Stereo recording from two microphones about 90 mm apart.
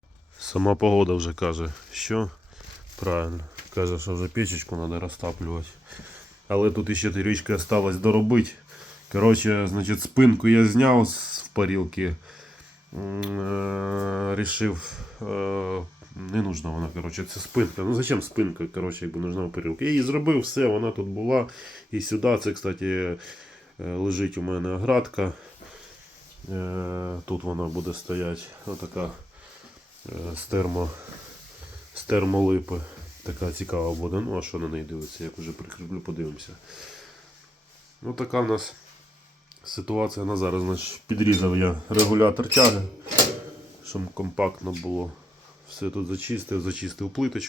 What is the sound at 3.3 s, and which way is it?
Speech, 35° right (ahead or behind).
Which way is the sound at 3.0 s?
20° right (ahead or behind).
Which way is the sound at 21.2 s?
5° right (ahead or behind).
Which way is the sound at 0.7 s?
5° right (ahead or behind).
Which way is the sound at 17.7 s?
20° right (ahead or behind).